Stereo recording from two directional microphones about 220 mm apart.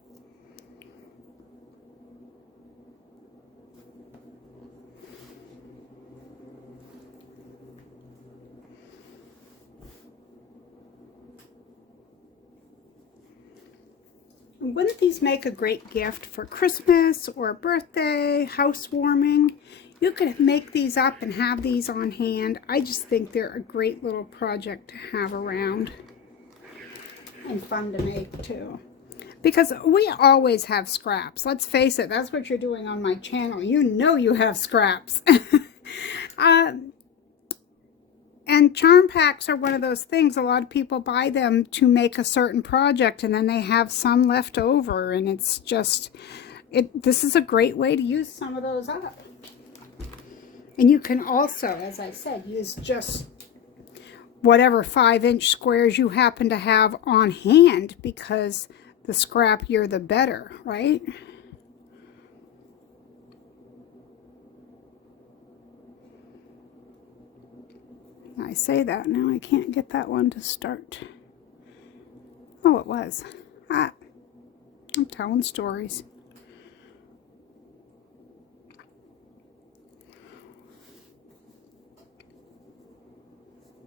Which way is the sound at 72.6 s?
50° left (ahead or behind).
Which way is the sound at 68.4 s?
50° left (ahead or behind).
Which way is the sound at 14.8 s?
50° left (ahead or behind).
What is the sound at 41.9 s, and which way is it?
Speech, 55° left (ahead or behind).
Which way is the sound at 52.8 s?
50° left (ahead or behind).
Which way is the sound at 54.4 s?
55° left (ahead or behind).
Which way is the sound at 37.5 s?
50° left (ahead or behind).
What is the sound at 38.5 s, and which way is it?
A woman's voice, 50° left (ahead or behind).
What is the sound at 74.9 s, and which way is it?
Speech, 55° left (ahead or behind).